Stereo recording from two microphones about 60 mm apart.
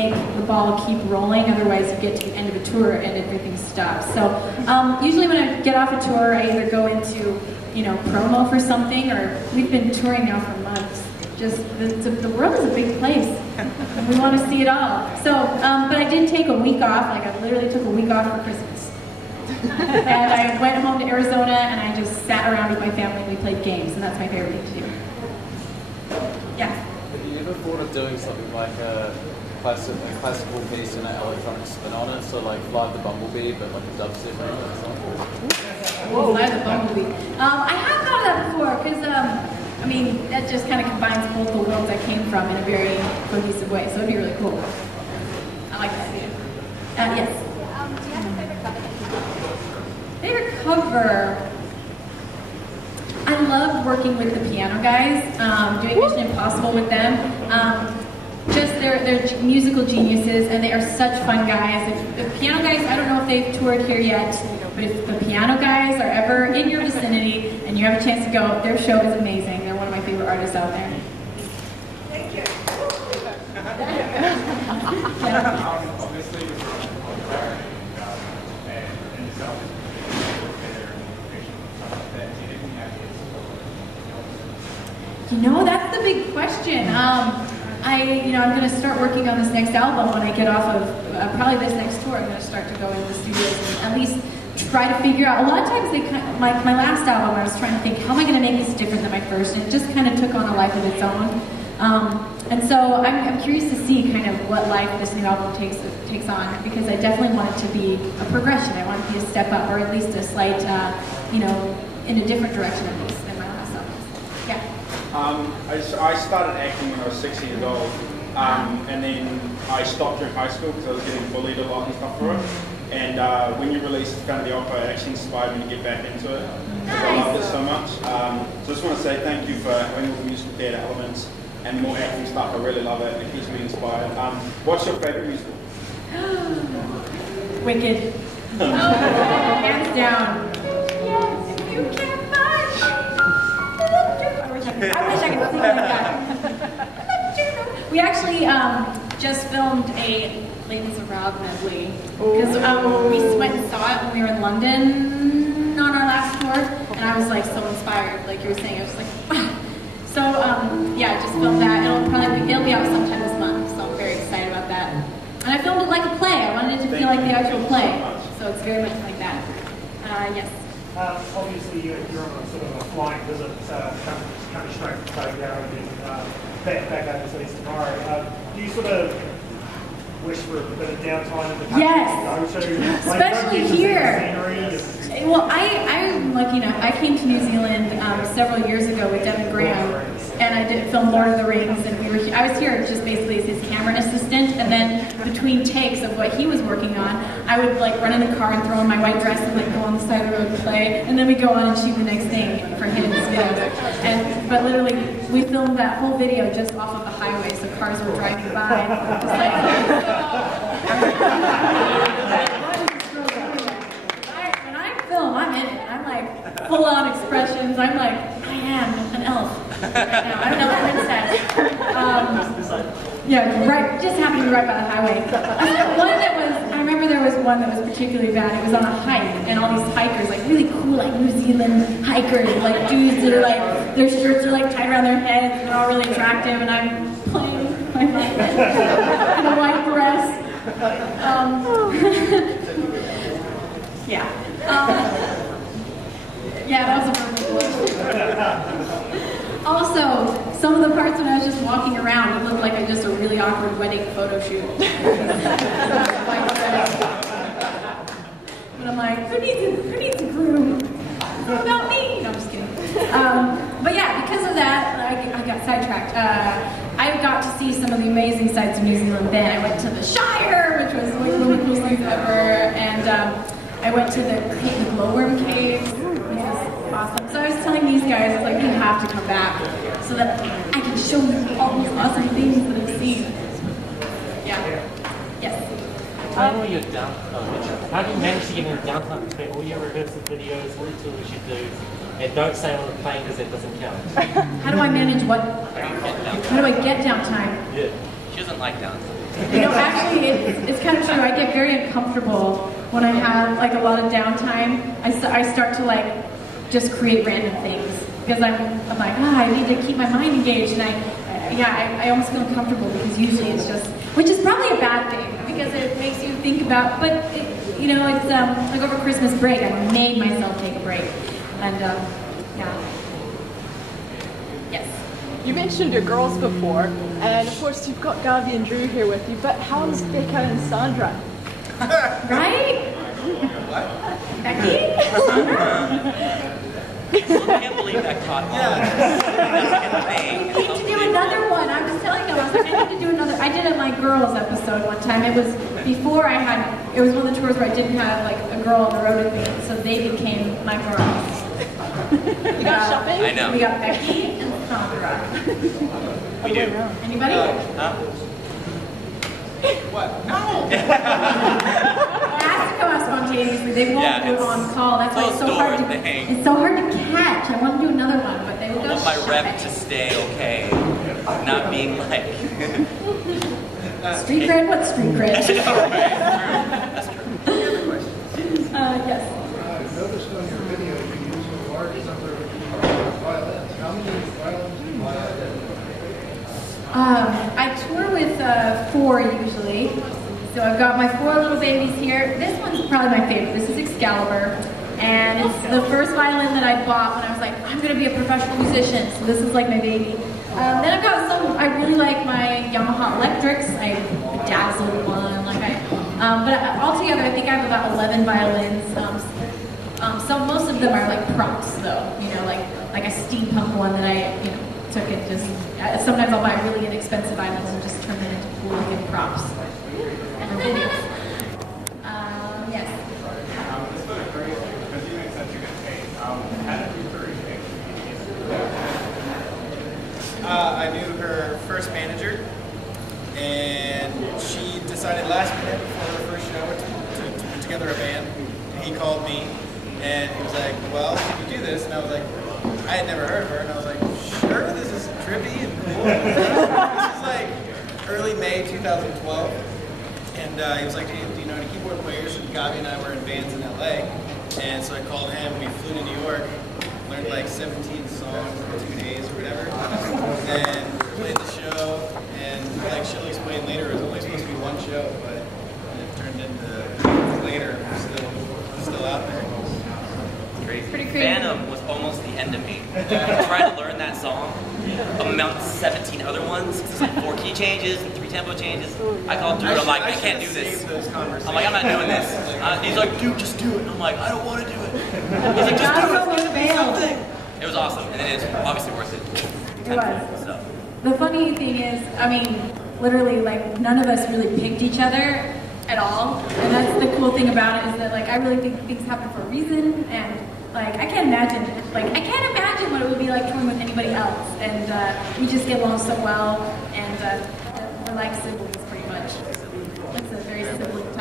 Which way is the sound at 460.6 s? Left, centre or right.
Right.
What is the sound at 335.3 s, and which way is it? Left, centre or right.
Speech, left.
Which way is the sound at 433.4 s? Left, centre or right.
Centre.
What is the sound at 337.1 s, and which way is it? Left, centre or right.
Speech, right.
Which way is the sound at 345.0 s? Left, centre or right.
Left.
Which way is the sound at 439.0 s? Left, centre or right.
Centre.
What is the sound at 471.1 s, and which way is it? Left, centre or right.
Speech, left.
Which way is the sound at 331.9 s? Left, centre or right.
Centre.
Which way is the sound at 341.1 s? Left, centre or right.
Left.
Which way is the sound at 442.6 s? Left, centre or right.
Centre.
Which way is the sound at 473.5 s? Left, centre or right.
Centre.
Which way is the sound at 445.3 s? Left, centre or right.
Centre.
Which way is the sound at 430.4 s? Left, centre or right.
Centre.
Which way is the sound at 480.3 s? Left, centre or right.
Centre.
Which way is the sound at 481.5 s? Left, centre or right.
Centre.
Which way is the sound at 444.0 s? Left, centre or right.
Centre.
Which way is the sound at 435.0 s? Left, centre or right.
Centre.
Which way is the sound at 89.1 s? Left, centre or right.
Left.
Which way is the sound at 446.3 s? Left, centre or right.
Right.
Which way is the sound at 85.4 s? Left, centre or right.
Left.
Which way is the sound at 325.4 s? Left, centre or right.
Right.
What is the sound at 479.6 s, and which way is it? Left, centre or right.
A man's voice, centre.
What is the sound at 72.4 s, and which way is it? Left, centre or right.
Clapping, right.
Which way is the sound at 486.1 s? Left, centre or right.
Right.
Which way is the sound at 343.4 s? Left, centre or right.
Left.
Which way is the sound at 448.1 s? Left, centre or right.
Centre.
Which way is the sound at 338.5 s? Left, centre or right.
Centre.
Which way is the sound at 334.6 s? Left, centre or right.
Right.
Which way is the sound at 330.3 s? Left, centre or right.
Right.